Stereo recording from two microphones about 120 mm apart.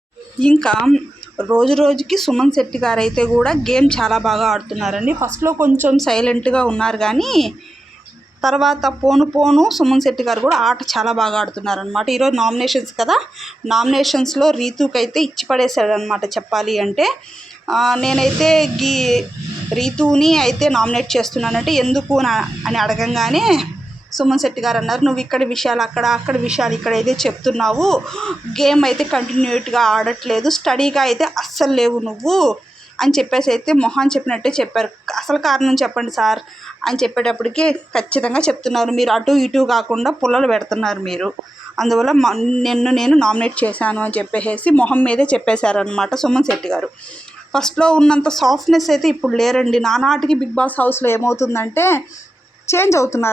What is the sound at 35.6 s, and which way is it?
A woman's voice, centre (ahead or behind).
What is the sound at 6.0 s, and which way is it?
Speech, 5° left (ahead or behind).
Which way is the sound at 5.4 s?
20° right (ahead or behind).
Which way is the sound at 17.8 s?
5° left (ahead or behind).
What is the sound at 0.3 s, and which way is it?
Speech, 10° left (ahead or behind).